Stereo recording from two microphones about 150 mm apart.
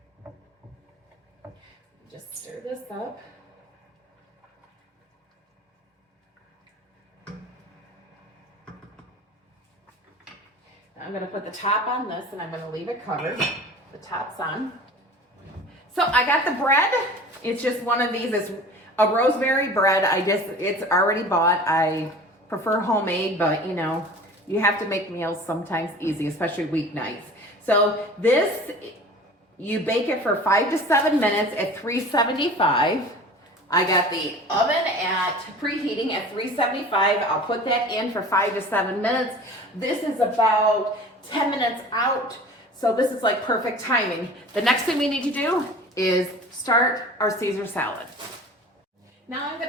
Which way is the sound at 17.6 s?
10° left (ahead or behind).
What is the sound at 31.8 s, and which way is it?
A woman's voice, 25° left (ahead or behind).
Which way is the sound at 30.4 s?
15° left (ahead or behind).